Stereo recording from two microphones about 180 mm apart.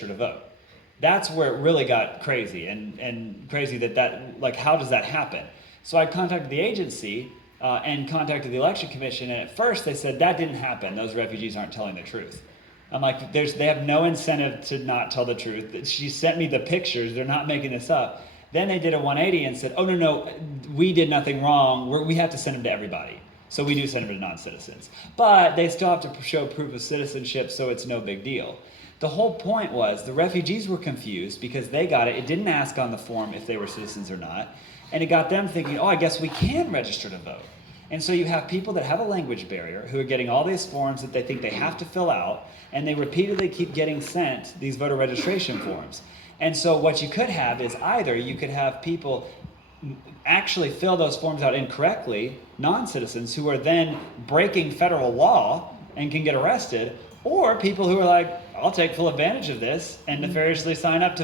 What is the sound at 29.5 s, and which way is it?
Speech, 45° left (ahead or behind).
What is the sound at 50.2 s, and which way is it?
Speech, 45° left (ahead or behind).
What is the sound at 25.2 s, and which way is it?
Speech, 45° left (ahead or behind).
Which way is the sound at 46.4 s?
45° left (ahead or behind).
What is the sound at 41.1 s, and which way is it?
Speech, 45° left (ahead or behind).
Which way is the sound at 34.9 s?
45° left (ahead or behind).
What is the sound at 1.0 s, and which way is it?
Speech, 45° left (ahead or behind).